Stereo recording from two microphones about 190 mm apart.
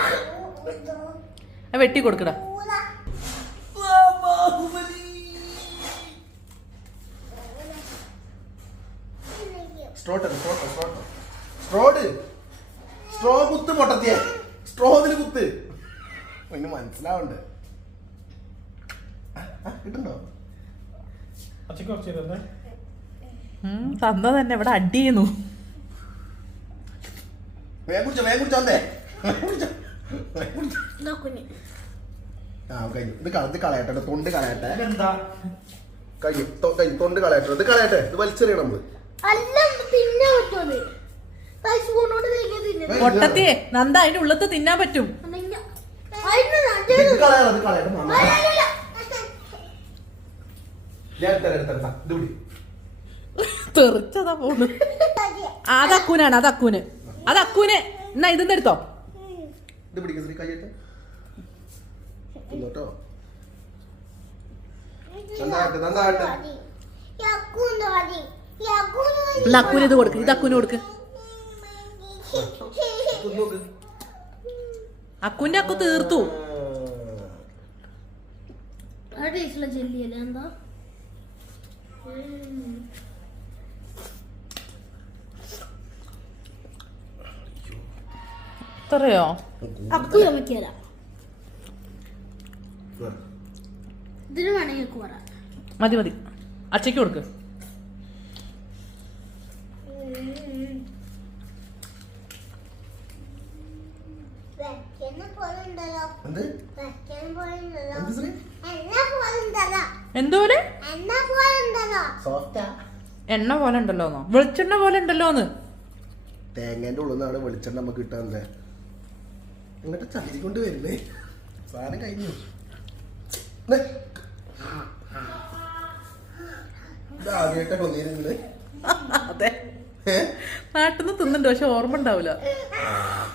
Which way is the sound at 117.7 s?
15° right (ahead or behind).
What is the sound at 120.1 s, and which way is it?
Speech, 15° right (ahead or behind).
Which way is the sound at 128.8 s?
15° left (ahead or behind).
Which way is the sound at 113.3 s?
Centre (ahead or behind).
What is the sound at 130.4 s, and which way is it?
A woman's voice, 5° left (ahead or behind).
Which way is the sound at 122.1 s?
Centre (ahead or behind).